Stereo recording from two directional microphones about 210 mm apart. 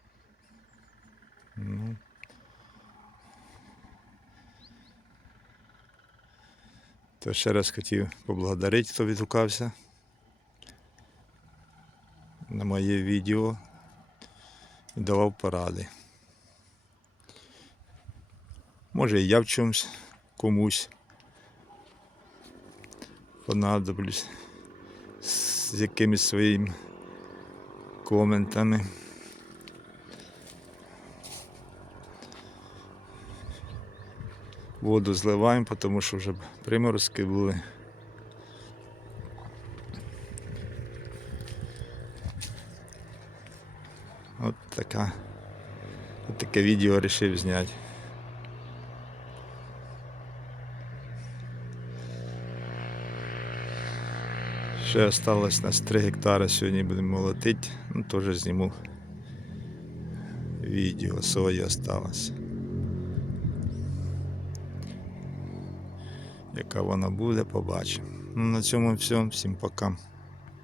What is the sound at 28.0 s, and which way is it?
Speech, 5° right (ahead or behind).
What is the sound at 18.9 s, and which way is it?
Speech, 5° right (ahead or behind).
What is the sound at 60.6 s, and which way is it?
Speech, centre (ahead or behind).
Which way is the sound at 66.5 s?
5° right (ahead or behind).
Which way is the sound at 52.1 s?
35° left (ahead or behind).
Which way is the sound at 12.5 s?
Centre (ahead or behind).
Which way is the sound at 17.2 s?
Centre (ahead or behind).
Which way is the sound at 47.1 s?
5° right (ahead or behind).